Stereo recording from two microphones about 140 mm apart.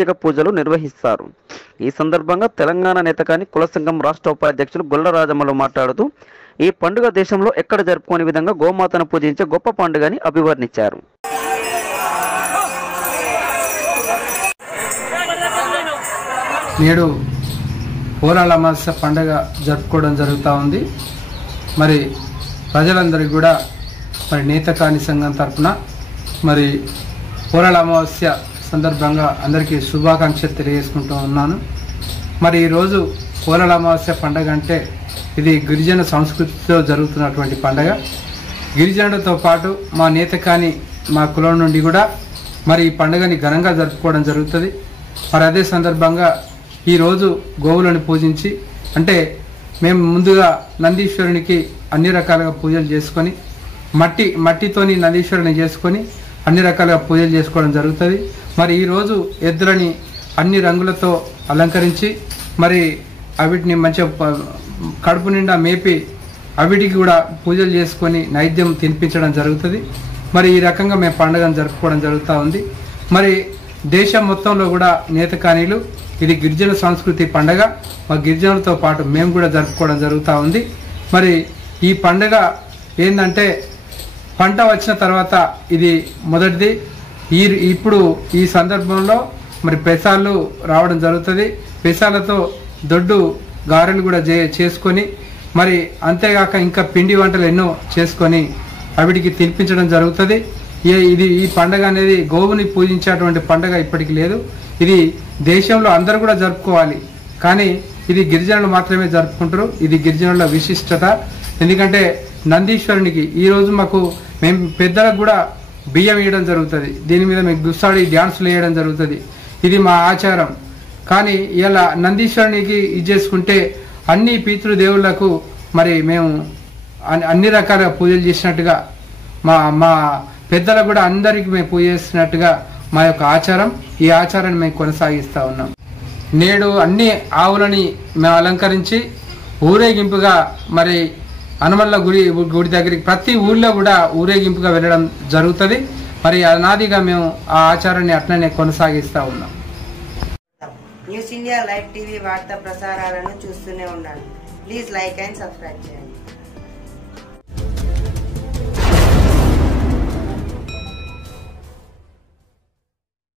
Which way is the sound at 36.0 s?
Centre (ahead or behind).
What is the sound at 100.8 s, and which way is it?
A man's voice, 15° right (ahead or behind).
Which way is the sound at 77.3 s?
5° right (ahead or behind).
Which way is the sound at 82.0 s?
10° right (ahead or behind).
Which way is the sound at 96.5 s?
15° right (ahead or behind).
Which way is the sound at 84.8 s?
15° right (ahead or behind).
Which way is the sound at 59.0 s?
15° right (ahead or behind).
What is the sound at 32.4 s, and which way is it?
Speech, 15° right (ahead or behind).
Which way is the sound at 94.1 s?
15° right (ahead or behind).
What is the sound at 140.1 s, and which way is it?
A man's voice, 5° right (ahead or behind).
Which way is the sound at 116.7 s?
15° right (ahead or behind).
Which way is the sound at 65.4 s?
15° right (ahead or behind).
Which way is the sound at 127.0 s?
5° right (ahead or behind).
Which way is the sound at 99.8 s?
5° right (ahead or behind).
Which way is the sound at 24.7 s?
Centre (ahead or behind).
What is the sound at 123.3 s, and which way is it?
A man's voice, 20° right (ahead or behind).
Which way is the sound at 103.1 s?
5° right (ahead or behind).